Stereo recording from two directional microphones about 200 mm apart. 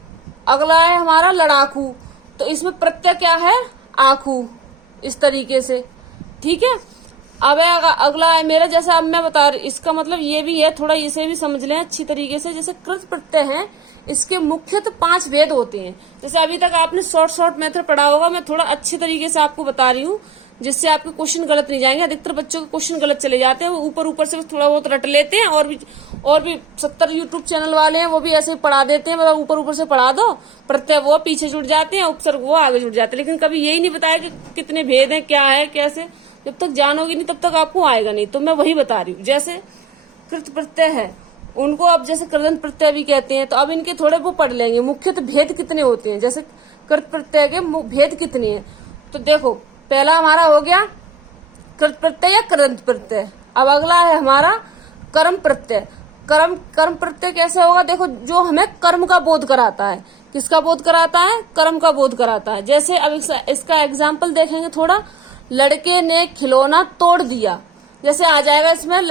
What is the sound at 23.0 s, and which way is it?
A woman's voice, 30° right (ahead or behind).